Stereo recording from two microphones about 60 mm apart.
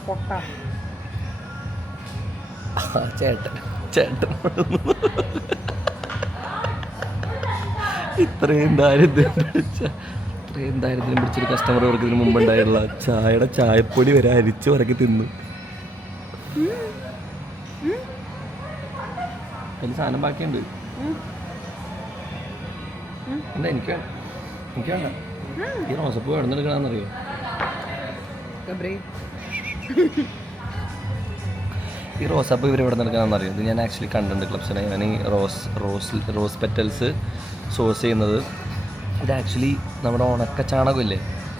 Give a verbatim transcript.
ചേട്ടൻ ചേട്ടൻ ഇത്രയും ദാരിദ്ര്യം പിടിച്ച ഇത്രയും ദാരിദ്ര്യം പിടിച്ചൊരു കസ്റ്റമർ അവർക്ക് ഇതിന് മുമ്പുണ്ടായുള്ള ചായയുടെ ചായപ്പൊടി വരെ അരിച്ച് ഉറക്കി തിന്നു. അതിൽ സാധനം ബാക്കിയുണ്ട്. എന്താ എനിക്ക് എനിക്ക് വേണ്ട. ഈ റോസപ്പൂ എവിടെ നിന്ന് എടുക്കണമെന്നറിയോ? ഈ റോസാപ്പൂ ഇവർ എവിടെ നിന്ന് എടുക്കണമെന്നറിയോ? ഇത് ഞാൻ ആക്ച്വലി കണ്ടിട്ടുണ്ട് ക്ലബ്സിനെ. ഞാൻ ഈ rose rose rose petals source ചെയ്യുന്നത് ഇത് ആക്ച്വലി നമ്മുടെ ഉണക്ക ചാണകമില്ലേ,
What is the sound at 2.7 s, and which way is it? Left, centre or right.
A man's voice, right.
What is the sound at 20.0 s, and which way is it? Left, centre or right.
Speech, right.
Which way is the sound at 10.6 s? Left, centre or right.
Centre.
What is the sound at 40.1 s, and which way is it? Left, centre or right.
Speech, right.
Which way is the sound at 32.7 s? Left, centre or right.
Centre.